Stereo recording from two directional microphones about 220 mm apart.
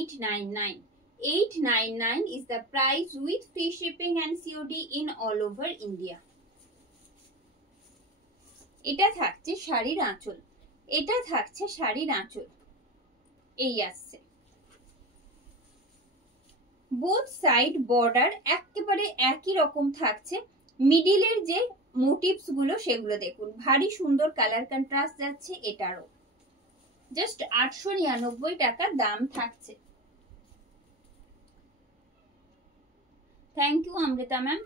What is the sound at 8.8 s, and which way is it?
A woman's voice, 15° right (ahead or behind).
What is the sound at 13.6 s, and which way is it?
A woman's voice, 15° right (ahead or behind).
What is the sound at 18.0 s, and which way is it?
Speech, 15° right (ahead or behind).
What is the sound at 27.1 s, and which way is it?
Speech, 15° right (ahead or behind).